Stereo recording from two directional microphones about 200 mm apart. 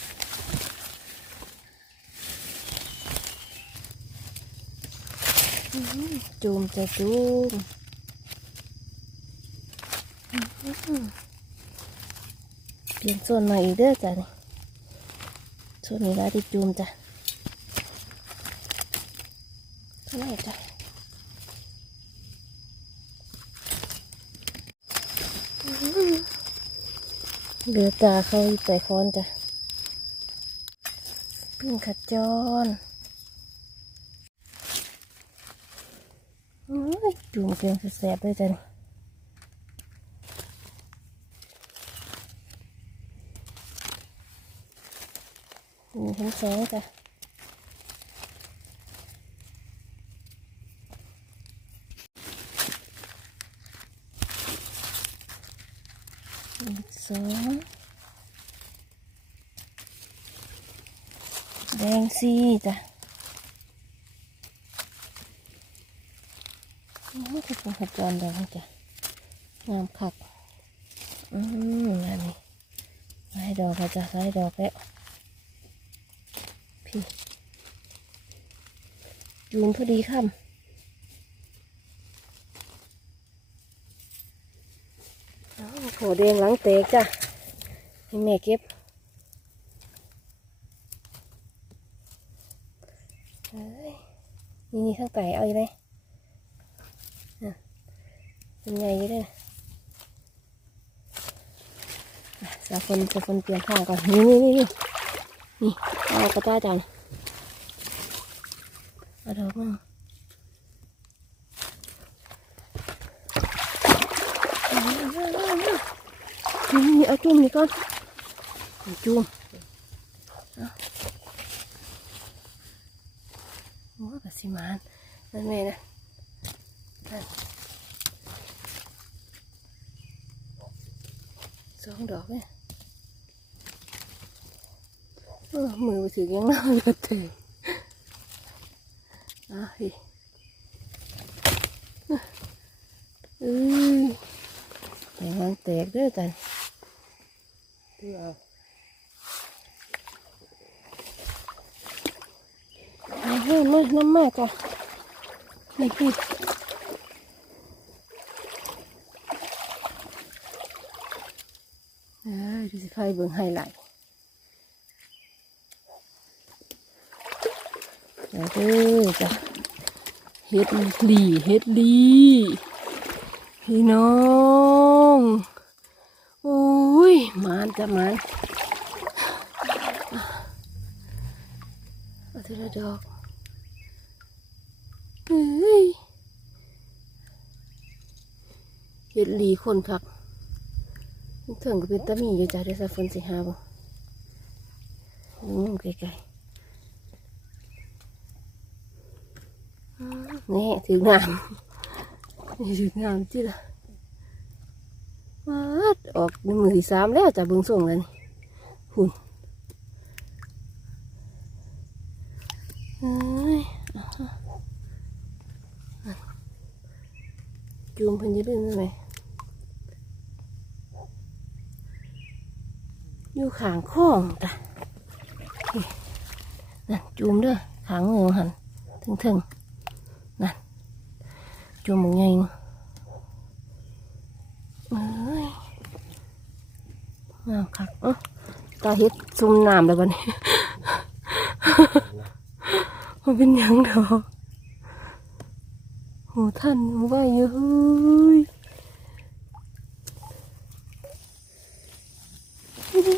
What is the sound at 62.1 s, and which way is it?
Speech, 35° right (ahead or behind).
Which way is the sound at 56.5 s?
25° right (ahead or behind).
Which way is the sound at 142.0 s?
15° right (ahead or behind).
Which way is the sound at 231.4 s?
10° right (ahead or behind).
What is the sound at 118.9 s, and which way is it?
Speech, 15° right (ahead or behind).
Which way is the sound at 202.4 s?
20° right (ahead or behind).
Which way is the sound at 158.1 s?
40° right (ahead or behind).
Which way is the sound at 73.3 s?
35° right (ahead or behind).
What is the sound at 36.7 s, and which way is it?
Speech, 15° right (ahead or behind).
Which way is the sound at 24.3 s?
45° right (ahead or behind).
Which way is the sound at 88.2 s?
10° right (ahead or behind).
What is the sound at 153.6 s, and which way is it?
Speech, 30° right (ahead or behind).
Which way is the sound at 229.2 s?
5° right (ahead or behind).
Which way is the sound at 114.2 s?
15° right (ahead or behind).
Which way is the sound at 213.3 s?
30° right (ahead or behind).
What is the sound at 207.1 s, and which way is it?
Speech, 15° right (ahead or behind).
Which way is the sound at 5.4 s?
40° right (ahead or behind).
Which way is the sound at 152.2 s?
15° left (ahead or behind).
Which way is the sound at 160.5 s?
30° right (ahead or behind).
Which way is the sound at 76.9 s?
20° right (ahead or behind).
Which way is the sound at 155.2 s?
5° left (ahead or behind).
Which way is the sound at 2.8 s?
25° right (ahead or behind).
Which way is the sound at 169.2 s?
20° right (ahead or behind).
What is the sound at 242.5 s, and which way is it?
Gasp, 10° right (ahead or behind).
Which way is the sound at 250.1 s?
50° right (ahead or behind).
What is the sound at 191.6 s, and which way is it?
Speech, 15° right (ahead or behind).